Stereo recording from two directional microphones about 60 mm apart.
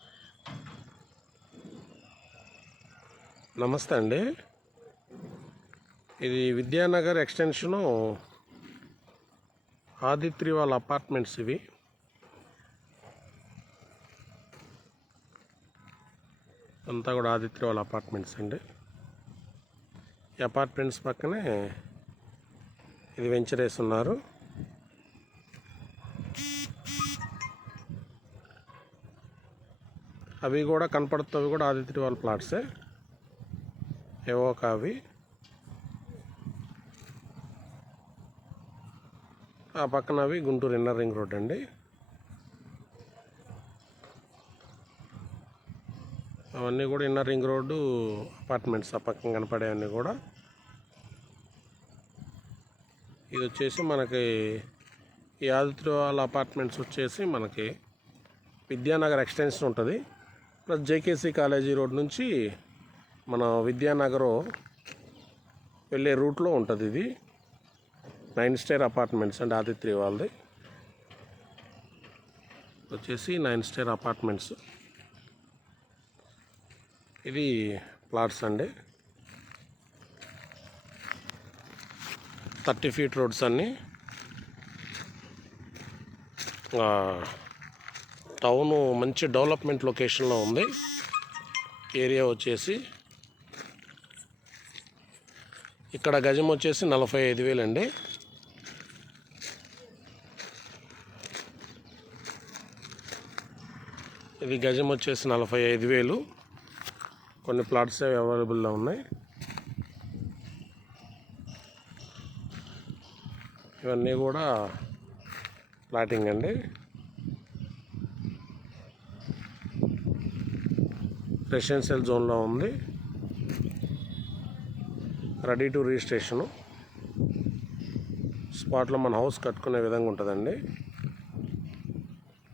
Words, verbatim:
నమస్తే అండి. ఇది విద్యానగర్ ఎక్స్టెన్షను ఆదిత్రి వాళ్ళ అపార్ట్మెంట్స్. ఇవి అంతా కూడా ఆదిత్రి వాళ్ళ అపార్ట్మెంట్స్ అండి. ఈ అపార్ట్మెంట్స్ పక్కనే ఇది వెంచర్ వేస్తున్నారు. అవి కూడా కనపడుతున్నవి కూడా ఆదిత్రి వాళ్ళ ప్లాట్సే. ఏవో కావి ఆ పక్కనవి గుంటూరు ఇన్నర్ రింగ్ రోడ్ అండి. అవన్నీ కూడా ఇన్నర్ రింగ్ రోడ్డు అపార్ట్మెంట్స్. ఆ పక్కన కనపడేవన్నీ కూడా. ఇది వచ్చేసి మనకి ఈ ఆదిత్రి వాళ్ళ అపార్ట్మెంట్స్ వచ్చేసి మనకి విద్యానగర్ ఎక్స్టెన్షన్ ఉంటుంది. ప్లస్ జేకేసీ కాలేజీ రోడ్ నుంచి మన విద్యానగర్ వెళ్ళే రూట్లో ఉంటుంది. ఇది నైన్ స్టార్ అపార్ట్మెంట్స్ అండి ఆదిత్రి వాళ్ళది. వచ్చేసి నైన్ స్టార్ అపార్ట్మెంట్స్. ఇది ప్లాట్స్ అండి. థర్టీ ఫీట్ రోడ్స్ అన్నీ. టౌను మంచి డెవలప్మెంట్ లొకేషన్లో ఉంది. ఏరియా వచ్చేసి ఇక్కడ గజం వచ్చేసి నలభై ఐదు వేలు అండి. ఇది గజం వచ్చేసి నలభై ఐదు వేలు. కొన్ని ప్లాట్స్ అవైలబుల్లో ఉన్నాయి. ఇవన్నీ కూడా ప్లాటింగ్ అండి. రెసిడెన్షియల్ జోన్లో ఉంది. Ready to registration. స్పాట్లో మన హౌస్ కట్టుకునే విధంగా ఉంటుందండి.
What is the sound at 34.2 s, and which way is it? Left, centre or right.
Speech, centre.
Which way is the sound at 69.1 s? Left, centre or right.
Centre.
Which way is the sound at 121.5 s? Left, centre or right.
Centre.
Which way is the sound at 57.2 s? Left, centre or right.
Centre.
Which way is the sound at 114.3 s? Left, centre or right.
Centre.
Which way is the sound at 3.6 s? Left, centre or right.
Centre.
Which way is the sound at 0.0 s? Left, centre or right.
Centre.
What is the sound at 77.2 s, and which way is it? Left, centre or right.
Speech, centre.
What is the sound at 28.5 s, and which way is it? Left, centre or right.
Roaring cats, centre.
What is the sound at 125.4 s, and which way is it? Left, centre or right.
Speech, centre.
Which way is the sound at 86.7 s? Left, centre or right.
Left.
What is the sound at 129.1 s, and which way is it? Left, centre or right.
Speech, centre.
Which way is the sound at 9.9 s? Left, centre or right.
Centre.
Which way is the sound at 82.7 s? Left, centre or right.
Centre.